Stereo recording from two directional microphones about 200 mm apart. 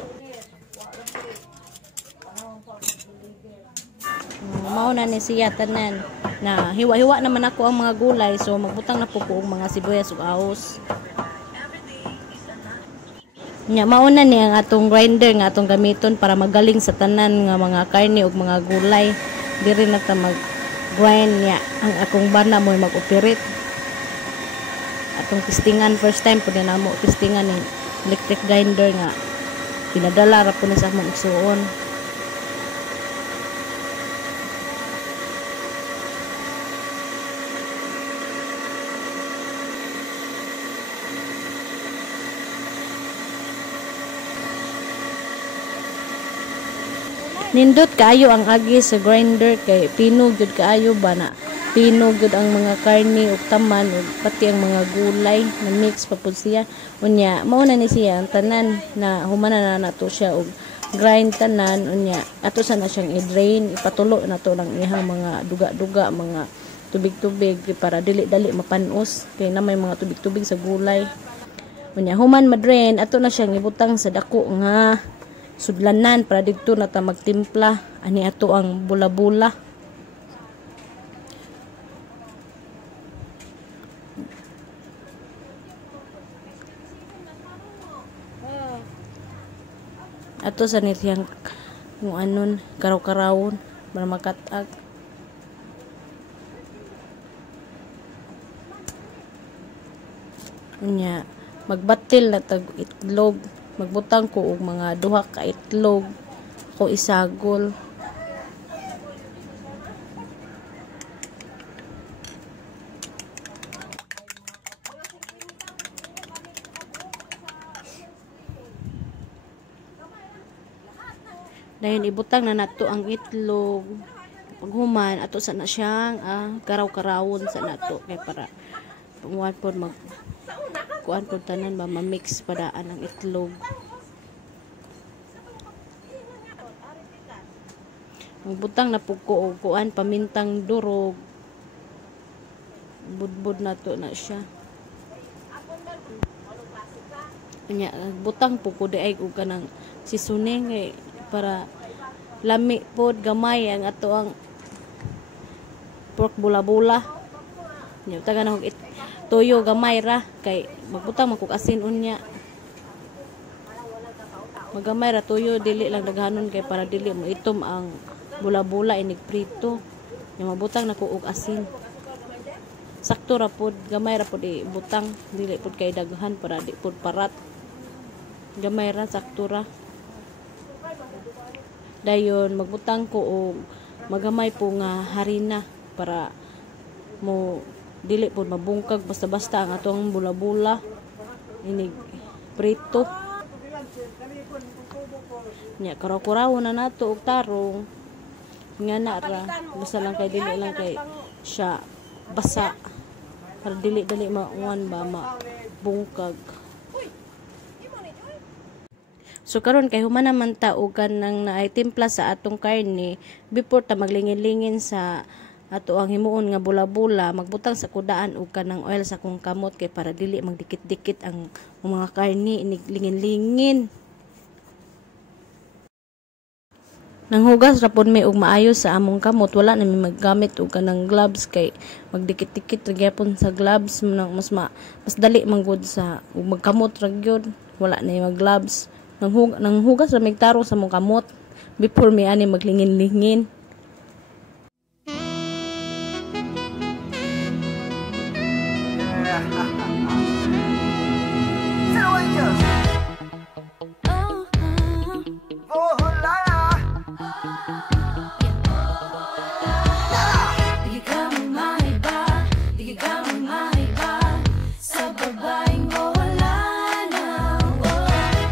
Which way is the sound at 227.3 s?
40° left (ahead or behind).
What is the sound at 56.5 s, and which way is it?
A woman's voice, 30° left (ahead or behind).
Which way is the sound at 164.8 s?
30° left (ahead or behind).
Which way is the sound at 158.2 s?
35° left (ahead or behind).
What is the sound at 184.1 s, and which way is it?
A woman's voice, 30° left (ahead or behind).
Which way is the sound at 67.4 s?
25° left (ahead or behind).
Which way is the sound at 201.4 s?
30° left (ahead or behind).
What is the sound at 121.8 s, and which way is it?
Speech, 40° left (ahead or behind).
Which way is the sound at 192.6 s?
30° left (ahead or behind).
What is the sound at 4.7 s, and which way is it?
A woman's voice, 30° left (ahead or behind).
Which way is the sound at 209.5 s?
40° left (ahead or behind).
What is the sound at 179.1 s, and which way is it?
Speech, 30° left (ahead or behind).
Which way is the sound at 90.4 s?
30° left (ahead or behind).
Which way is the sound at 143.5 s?
35° left (ahead or behind).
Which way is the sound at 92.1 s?
20° left (ahead or behind).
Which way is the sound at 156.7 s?
35° left (ahead or behind).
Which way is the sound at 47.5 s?
40° left (ahead or behind).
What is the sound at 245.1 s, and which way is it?
Music, centre (ahead or behind).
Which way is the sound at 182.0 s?
30° left (ahead or behind).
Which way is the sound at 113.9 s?
10° left (ahead or behind).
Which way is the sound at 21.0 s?
40° left (ahead or behind).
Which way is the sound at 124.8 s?
40° left (ahead or behind).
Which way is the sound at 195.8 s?
30° left (ahead or behind).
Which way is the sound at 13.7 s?
35° left (ahead or behind).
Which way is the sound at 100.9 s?
25° left (ahead or behind).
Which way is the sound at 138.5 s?
35° left (ahead or behind).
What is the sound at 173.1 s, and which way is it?
Speech, 30° left (ahead or behind).